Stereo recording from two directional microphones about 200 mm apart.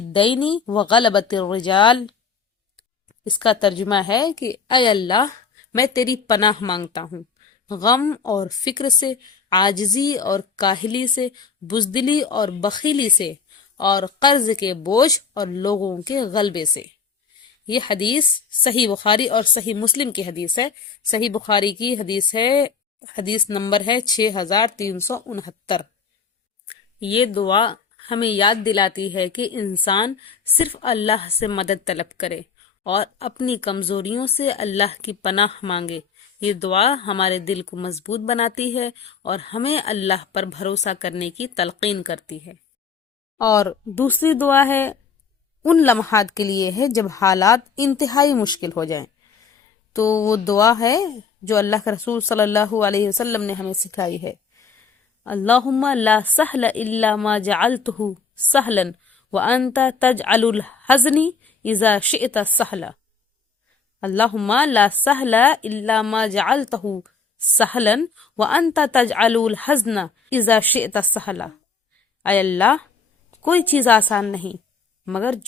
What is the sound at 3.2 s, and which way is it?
A woman's voice, 25° left (ahead or behind).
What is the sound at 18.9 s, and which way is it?
A woman's voice, 25° left (ahead or behind).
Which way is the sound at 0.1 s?
25° left (ahead or behind).